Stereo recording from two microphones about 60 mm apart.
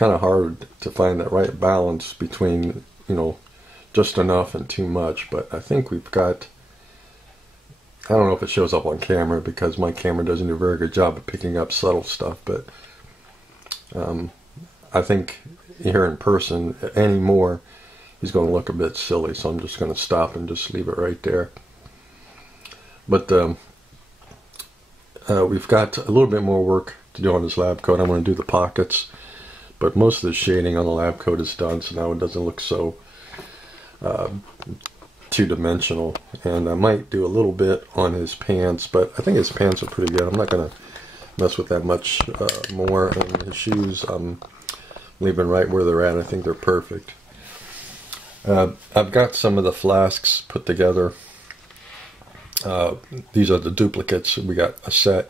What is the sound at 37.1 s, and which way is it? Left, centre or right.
Speech, right.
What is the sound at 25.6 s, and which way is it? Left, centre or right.
Speech, right.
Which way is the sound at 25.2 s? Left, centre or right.
Right.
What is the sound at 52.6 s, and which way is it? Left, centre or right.
Speech, right.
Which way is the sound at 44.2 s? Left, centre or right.
Right.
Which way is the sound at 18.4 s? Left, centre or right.
Right.